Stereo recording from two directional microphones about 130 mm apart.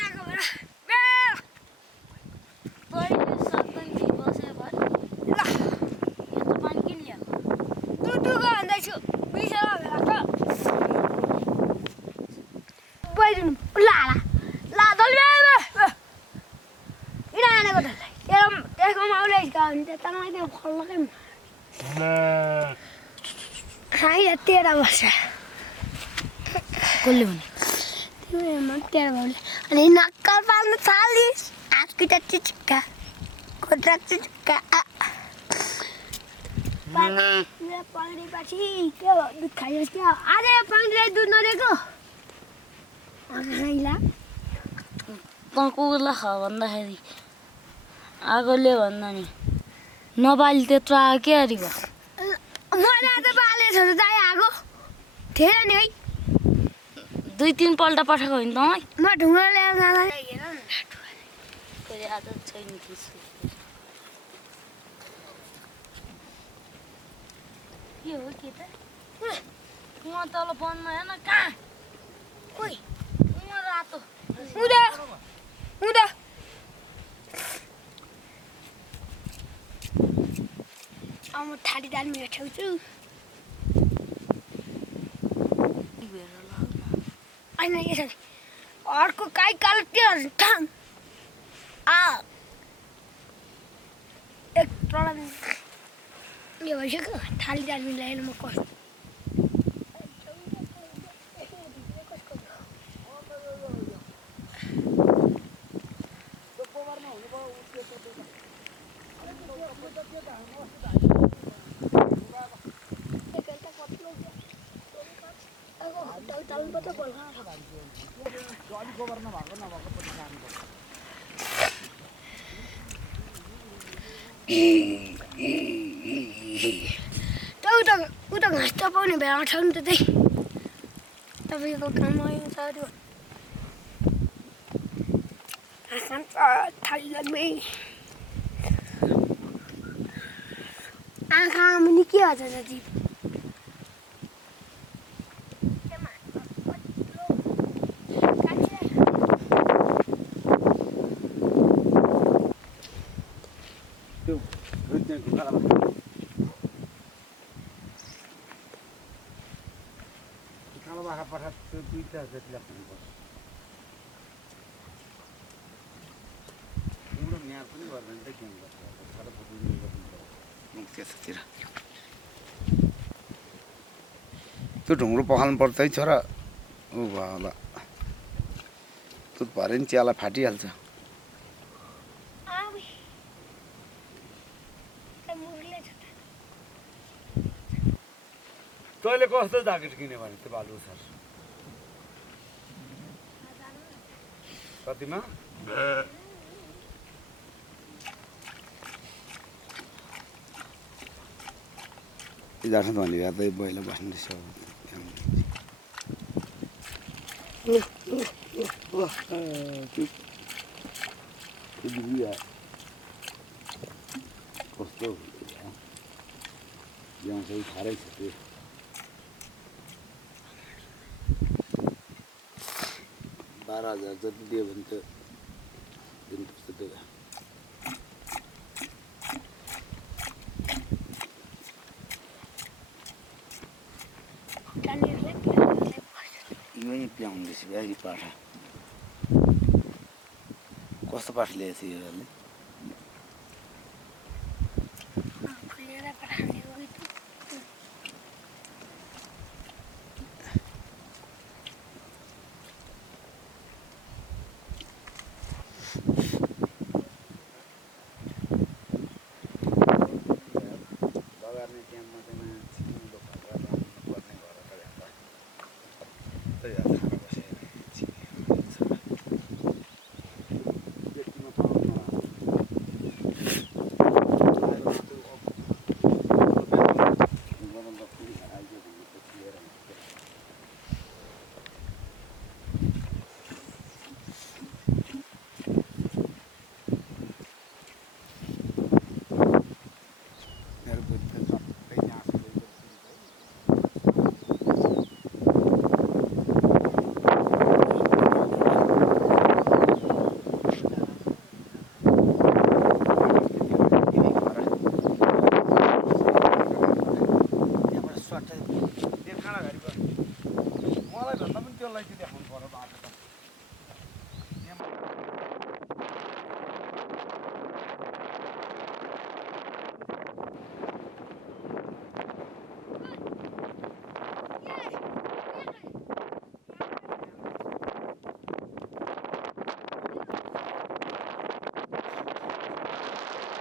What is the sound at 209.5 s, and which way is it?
Speech, centre (ahead or behind).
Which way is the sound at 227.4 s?
20° left (ahead or behind).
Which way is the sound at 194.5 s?
10° right (ahead or behind).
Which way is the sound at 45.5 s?
Centre (ahead or behind).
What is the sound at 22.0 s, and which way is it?
Sheep, 40° right (ahead or behind).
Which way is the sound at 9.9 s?
Centre (ahead or behind).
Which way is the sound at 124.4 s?
Centre (ahead or behind).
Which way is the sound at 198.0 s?
5° left (ahead or behind).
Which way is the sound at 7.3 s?
35° right (ahead or behind).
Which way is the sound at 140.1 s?
15° left (ahead or behind).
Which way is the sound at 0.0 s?
Centre (ahead or behind).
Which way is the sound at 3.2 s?
30° left (ahead or behind).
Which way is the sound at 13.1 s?
Centre (ahead or behind).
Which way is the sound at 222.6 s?
5° left (ahead or behind).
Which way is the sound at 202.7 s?
25° left (ahead or behind).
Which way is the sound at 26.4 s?
30° left (ahead or behind).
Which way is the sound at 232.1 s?
20° left (ahead or behind).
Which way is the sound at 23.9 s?
30° left (ahead or behind).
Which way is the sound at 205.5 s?
5° left (ahead or behind).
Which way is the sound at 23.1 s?
10° left (ahead or behind).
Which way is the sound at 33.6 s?
30° left (ahead or behind).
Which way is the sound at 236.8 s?
15° left (ahead or behind).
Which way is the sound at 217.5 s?
5° left (ahead or behind).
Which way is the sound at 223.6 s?
35° left (ahead or behind).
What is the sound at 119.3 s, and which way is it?
Boat, 5° right (ahead or behind).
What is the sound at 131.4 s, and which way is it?
Speech, 5° left (ahead or behind).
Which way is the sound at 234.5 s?
20° left (ahead or behind).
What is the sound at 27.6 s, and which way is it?
Speech, 35° left (ahead or behind).